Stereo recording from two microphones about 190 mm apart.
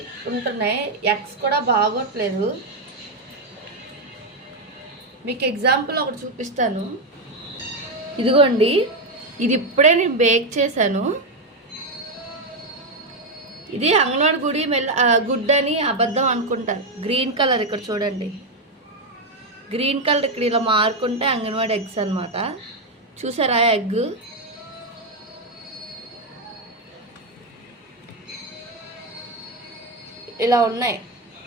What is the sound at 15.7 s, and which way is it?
A woman's voice, 35° right (ahead or behind).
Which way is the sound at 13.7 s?
35° right (ahead or behind).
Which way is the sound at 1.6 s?
60° right (ahead or behind).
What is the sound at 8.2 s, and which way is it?
A woman's voice, 30° right (ahead or behind).